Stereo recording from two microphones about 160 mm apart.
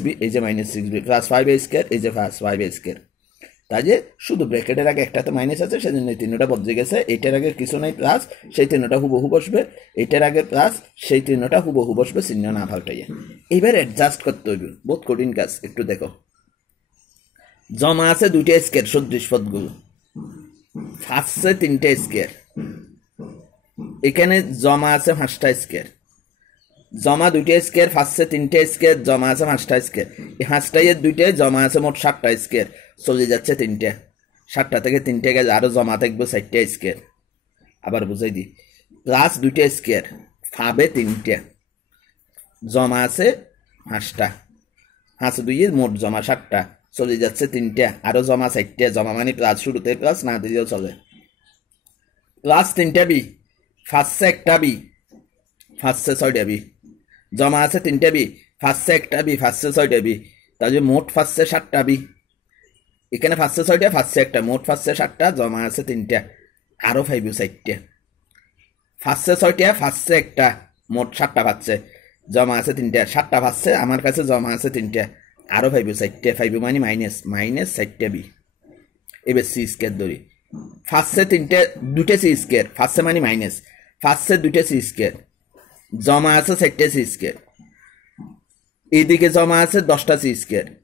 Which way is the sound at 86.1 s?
15° left (ahead or behind).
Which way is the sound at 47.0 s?
40° left (ahead or behind).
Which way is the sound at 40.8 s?
20° left (ahead or behind).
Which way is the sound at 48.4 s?
25° left (ahead or behind).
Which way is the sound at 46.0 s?
35° left (ahead or behind).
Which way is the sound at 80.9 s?
30° left (ahead or behind).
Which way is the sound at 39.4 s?
35° left (ahead or behind).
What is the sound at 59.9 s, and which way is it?
A man's voice, 15° left (ahead or behind).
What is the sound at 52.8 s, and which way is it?
A man's voice, 30° left (ahead or behind).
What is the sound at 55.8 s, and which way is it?
A man's voice, 35° left (ahead or behind).